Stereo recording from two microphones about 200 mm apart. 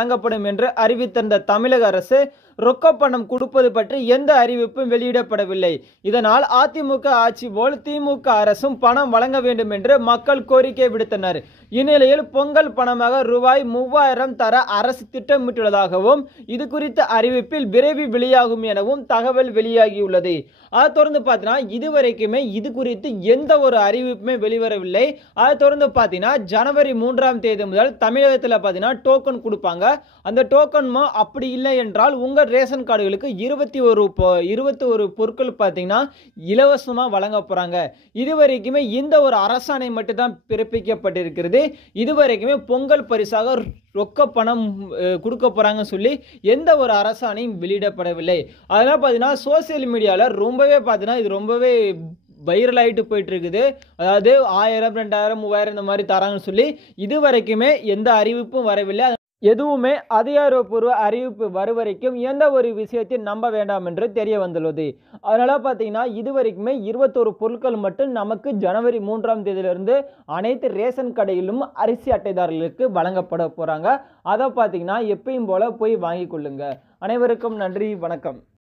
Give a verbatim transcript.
வழங்கப்படும் என்று அறிவித்திருந்த தமிழக அரசு ரொக்க பணம் கொடுப்பது பற்றி எந்த அறிவிப்பும் வெளியிடப்படவில்லை. இதனால் அதிமுக ஆட்சி போல் திமுக அரசும் பணம் வழங்க வேண்டும் என்று மக்கள் கோரிக்கை விடுத்தனர். இந்நிலையில் பொங்கல் பணமாக ரூபாய் மூவாயிரம் தர அரசு திட்டமிட்டுள்ளதாகவும் இது குறித்த அறிவிப்பில் விரைவில் வெளியாகும் எனவும் தகவல் வெளியாகியுள்ளது. அதை தொடர்ந்து பார்த்தீங்கன்னா இதுவரைக்குமே இது குறித்து எந்த ஒரு அறிவிப்புமே வெளிவரவில்லை. அதை தொடர்ந்து பார்த்தீங்கன்னா ஜனவரி மூன்றாம் தேதி முதல் தமிழகத்தில் பார்த்தீங்கன்னா டோக்கன் கொடுப்பாங்க. அந்த டோக்கன் அப்படி இல்லை என்றால் உங்கள் ரேஷன் கார்டுகளுக்கு இருபத்தி ஒரு இருபத்தி ஒரு பொருட்கள் பார்த்தீங்கன்னா இலவசமாக வழங்க போறாங்க. இதுவரைக்குமே இந்த ஒரு அரசாணை மட்டும் தான் பிறப்பிக்கப்பட்டிருக்கிறது. இதுவரைக்குமே பொங்கல் பரிசாக ரொக்க பணம் கொடுக்க போறாங்க சொல்லி எந்த ஒரு அரசாணையும் வெளியிடப்படவில்லை. அதனால பார்த்தீங்கன்னா சோசியல் மீடியாவில் ரொம்பவே பார்த்தீங்கன்னா இது ரொம்பவே வைரல் ஆகிட்டு போயிட்டு இருக்குது. அதாவது ஆயிரம் ரெண்டாயிரம் மூவாயிரம் இந்த மாதிரி தராங்கன்னு சொல்லி இது வரைக்குமே எந்த அறிவிப்பும் வரவில்லை. எதுவுமே அதிகாரப்பூர்வ அறிவிப்பு வரும் வரைக்கும் எந்த ஒரு விஷயத்தையும் நம்ப வேண்டாம் என்று தெரிய வந்துள்ளது. அதனால பார்த்தீங்கன்னா இது வரைக்குமே இருபத்தொரு பொருட்கள் மட்டும் நமக்கு ஜனவரி மூன்றாம் தேதியிலிருந்து அனைத்து ரேஷன் கடையிலும் அரிசி அட்டைதாரர்களுக்கு வழங்கப்பட போறாங்க. அதை பார்த்தீங்கன்னா எப்பயும் போல போய் வாங்கி கொள்ளுங்க. அனைவருக்கும் நன்றி, வணக்கம்.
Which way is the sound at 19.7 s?
10° left (ahead or behind).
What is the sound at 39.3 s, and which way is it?
A man's voice, 20° left (ahead or behind).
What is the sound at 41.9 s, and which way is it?
A man's voice, 30° left (ahead or behind).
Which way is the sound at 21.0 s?
30° left (ahead or behind).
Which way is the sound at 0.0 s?
15° left (ahead or behind).